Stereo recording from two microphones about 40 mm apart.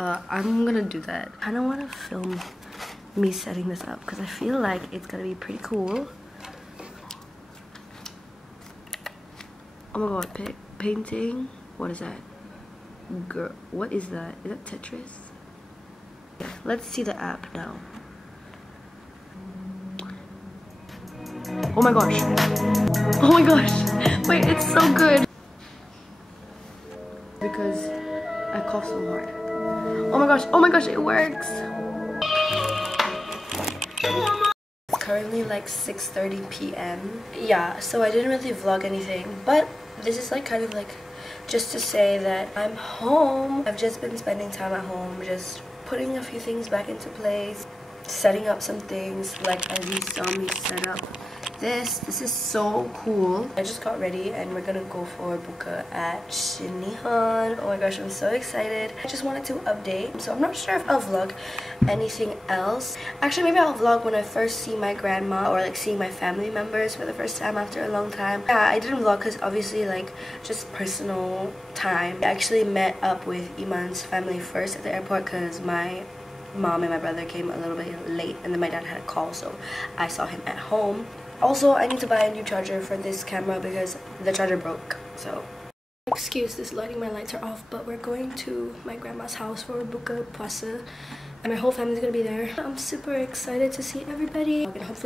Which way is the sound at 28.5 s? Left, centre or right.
Centre.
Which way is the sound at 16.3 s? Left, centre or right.
Centre.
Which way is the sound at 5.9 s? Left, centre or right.
Centre.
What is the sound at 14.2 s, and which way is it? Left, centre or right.
Speech, centre.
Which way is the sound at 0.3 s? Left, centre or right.
Centre.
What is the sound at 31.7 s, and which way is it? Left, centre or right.
Music, centre.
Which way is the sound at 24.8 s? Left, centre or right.
Centre.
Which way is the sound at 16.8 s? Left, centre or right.
Centre.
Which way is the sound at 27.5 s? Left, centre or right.
Centre.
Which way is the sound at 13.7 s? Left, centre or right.
Left.